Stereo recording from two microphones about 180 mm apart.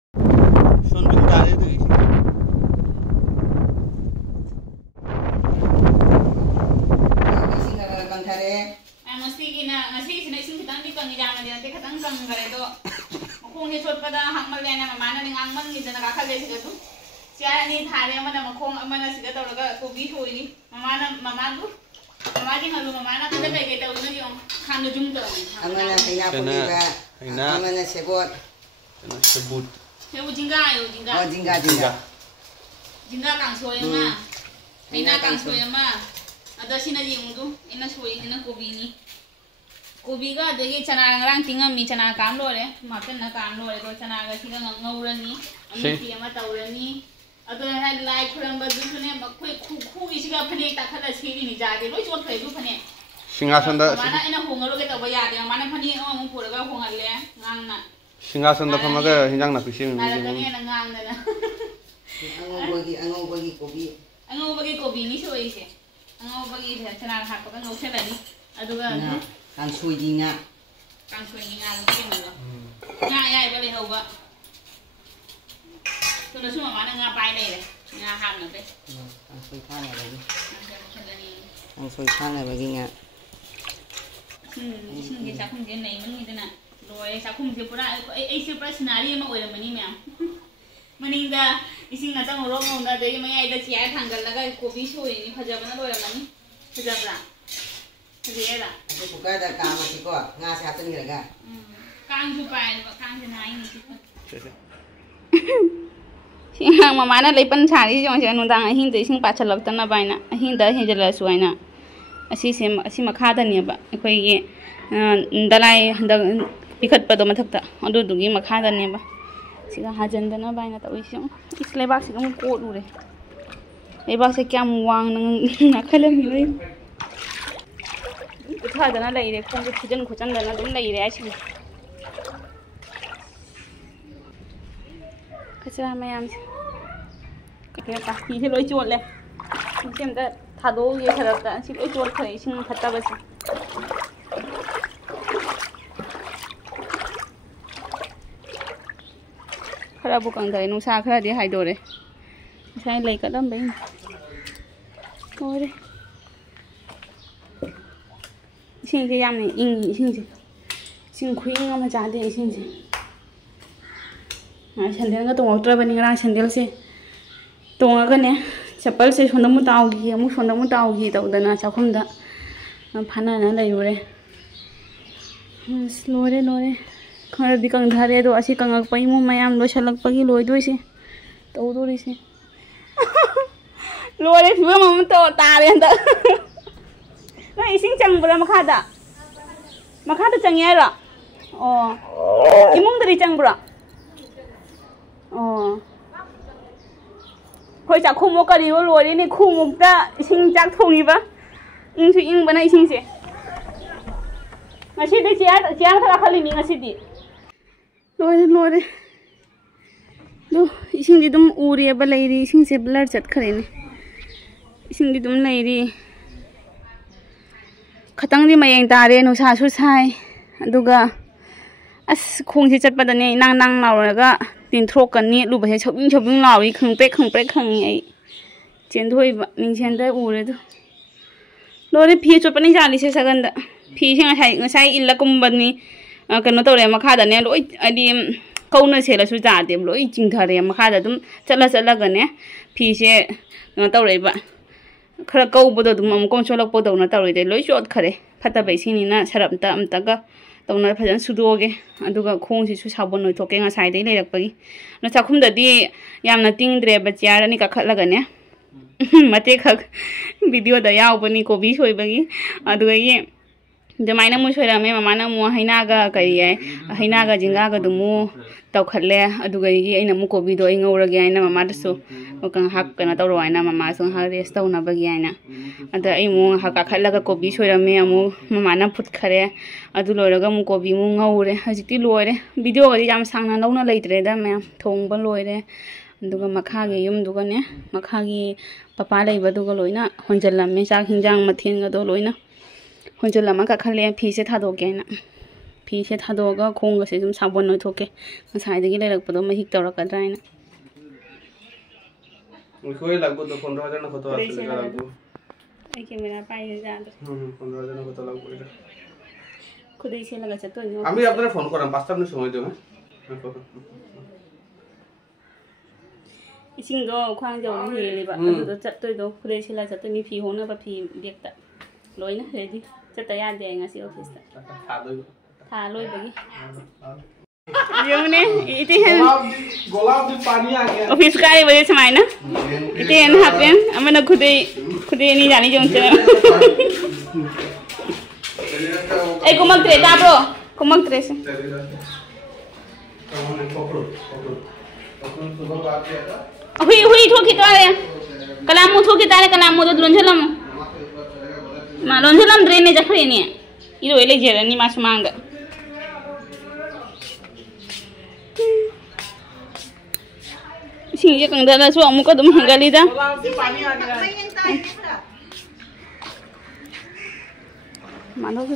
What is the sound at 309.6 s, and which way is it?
A woman's voice, 20° right (ahead or behind).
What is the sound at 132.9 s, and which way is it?
Liquid, centre (ahead or behind).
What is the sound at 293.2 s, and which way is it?
A woman's voice, 15° right (ahead or behind).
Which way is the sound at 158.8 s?
15° right (ahead or behind).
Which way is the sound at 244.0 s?
25° right (ahead or behind).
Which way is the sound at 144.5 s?
5° right (ahead or behind).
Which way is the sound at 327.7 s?
Centre (ahead or behind).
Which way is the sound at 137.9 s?
Centre (ahead or behind).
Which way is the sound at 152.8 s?
35° right (ahead or behind).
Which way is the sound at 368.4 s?
5° left (ahead or behind).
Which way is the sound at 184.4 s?
20° right (ahead or behind).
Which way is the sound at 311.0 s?
Centre (ahead or behind).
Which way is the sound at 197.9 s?
15° right (ahead or behind).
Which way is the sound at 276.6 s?
10° right (ahead or behind).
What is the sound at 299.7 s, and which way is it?
Speech, 25° right (ahead or behind).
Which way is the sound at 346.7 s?
Centre (ahead or behind).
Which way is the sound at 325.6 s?
25° right (ahead or behind).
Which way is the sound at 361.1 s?
Centre (ahead or behind).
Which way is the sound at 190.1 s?
5° right (ahead or behind).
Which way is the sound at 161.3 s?
15° right (ahead or behind).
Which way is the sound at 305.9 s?
35° right (ahead or behind).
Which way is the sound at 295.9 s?
30° right (ahead or behind).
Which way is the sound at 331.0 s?
10° right (ahead or behind).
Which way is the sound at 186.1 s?
35° right (ahead or behind).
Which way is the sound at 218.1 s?
5° left (ahead or behind).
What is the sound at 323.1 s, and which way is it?
A woman's voice, 20° right (ahead or behind).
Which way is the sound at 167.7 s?
30° right (ahead or behind).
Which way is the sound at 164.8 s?
25° right (ahead or behind).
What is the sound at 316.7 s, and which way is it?
Speech, 20° right (ahead or behind).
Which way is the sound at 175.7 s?
25° right (ahead or behind).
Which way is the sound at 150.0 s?
15° right (ahead or behind).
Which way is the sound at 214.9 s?
5° right (ahead or behind).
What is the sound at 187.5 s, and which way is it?
A woman's voice, 15° right (ahead or behind).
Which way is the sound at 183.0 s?
20° right (ahead or behind).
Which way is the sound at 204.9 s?
20° right (ahead or behind).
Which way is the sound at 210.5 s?
20° right (ahead or behind).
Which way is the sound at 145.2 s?
10° left (ahead or behind).